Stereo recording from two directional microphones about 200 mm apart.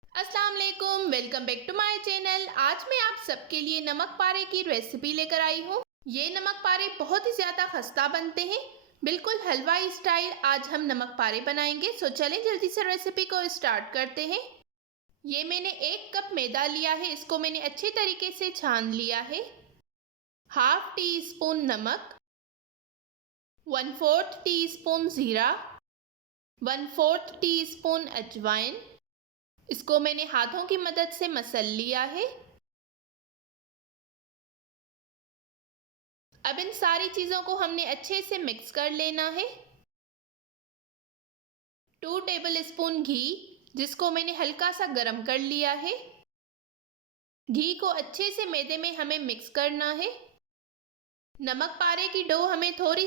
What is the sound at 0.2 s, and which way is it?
A woman's voice, 50° right (ahead or behind).